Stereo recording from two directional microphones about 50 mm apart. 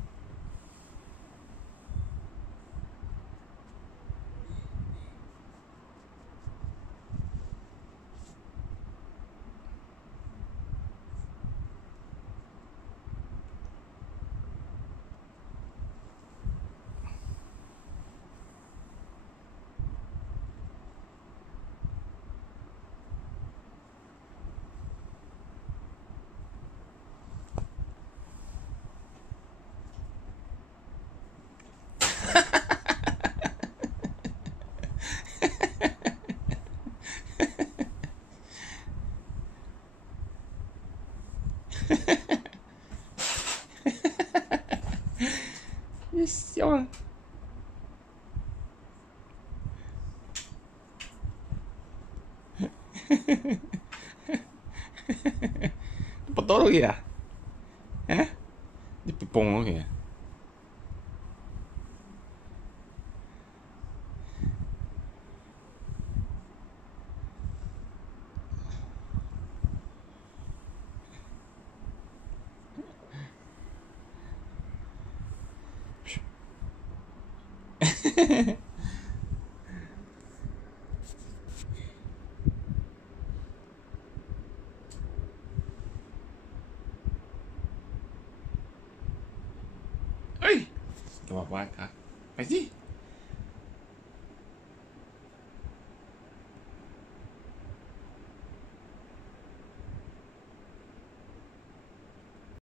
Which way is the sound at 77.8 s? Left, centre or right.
Right.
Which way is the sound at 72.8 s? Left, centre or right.
Centre.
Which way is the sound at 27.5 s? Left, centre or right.
Right.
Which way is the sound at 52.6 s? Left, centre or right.
Right.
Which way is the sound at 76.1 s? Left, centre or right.
Centre.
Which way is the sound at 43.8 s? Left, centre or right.
Centre.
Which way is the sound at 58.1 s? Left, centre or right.
Right.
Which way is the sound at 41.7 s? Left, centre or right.
Centre.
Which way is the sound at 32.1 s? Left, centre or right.
Centre.